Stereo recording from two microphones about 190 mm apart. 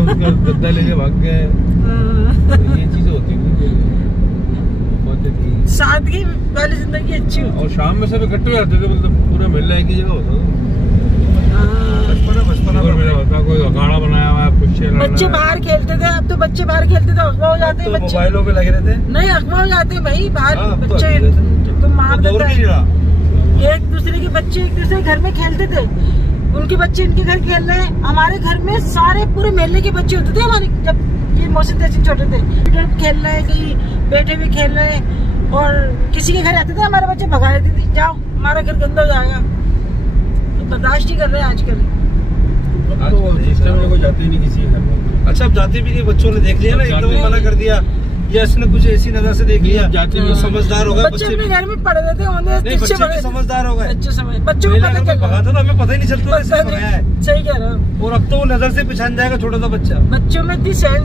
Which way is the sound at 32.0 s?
20° right (ahead or behind).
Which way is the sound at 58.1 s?
5° left (ahead or behind).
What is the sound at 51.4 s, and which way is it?
Speech, 25° right (ahead or behind).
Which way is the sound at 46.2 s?
Centre (ahead or behind).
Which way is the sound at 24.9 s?
15° right (ahead or behind).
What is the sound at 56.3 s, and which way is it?
Speech, 25° right (ahead or behind).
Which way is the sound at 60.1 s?
25° right (ahead or behind).